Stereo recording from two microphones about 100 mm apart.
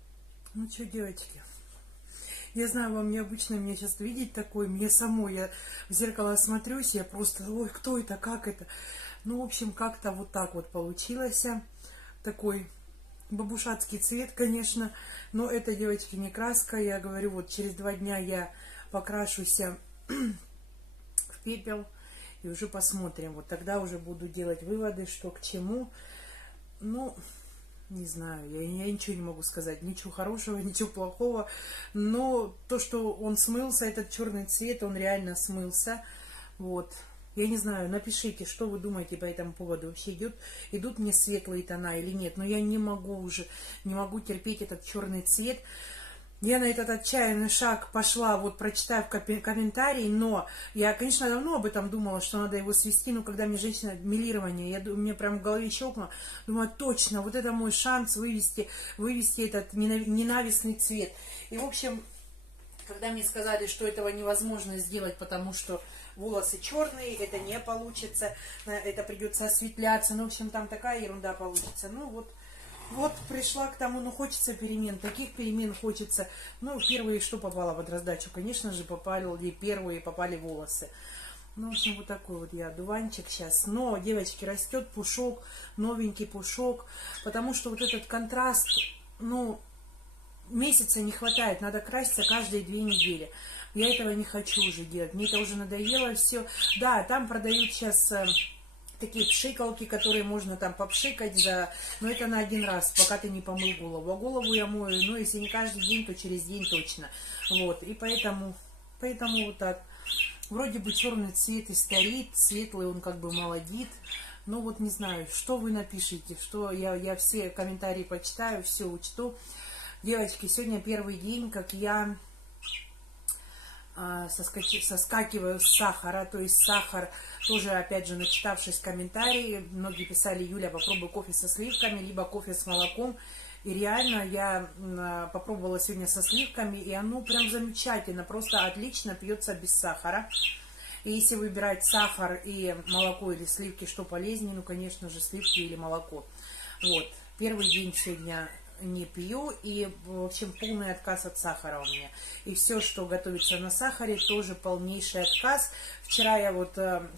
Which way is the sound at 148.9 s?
35° left (ahead or behind).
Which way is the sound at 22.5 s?
35° left (ahead or behind).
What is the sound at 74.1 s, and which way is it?
Speech, 40° left (ahead or behind).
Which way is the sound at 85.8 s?
40° left (ahead or behind).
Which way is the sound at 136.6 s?
35° left (ahead or behind).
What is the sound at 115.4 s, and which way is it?
A woman's voice, 35° left (ahead or behind).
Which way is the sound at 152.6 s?
35° left (ahead or behind).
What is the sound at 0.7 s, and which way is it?
Speech, 30° left (ahead or behind).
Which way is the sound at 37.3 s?
35° left (ahead or behind).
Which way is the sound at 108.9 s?
35° left (ahead or behind).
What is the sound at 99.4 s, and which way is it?
Speech, 40° left (ahead or behind).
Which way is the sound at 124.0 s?
35° left (ahead or behind).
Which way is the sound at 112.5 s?
30° left (ahead or behind).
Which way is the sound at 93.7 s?
35° left (ahead or behind).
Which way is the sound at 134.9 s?
30° left (ahead or behind).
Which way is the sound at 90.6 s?
40° left (ahead or behind).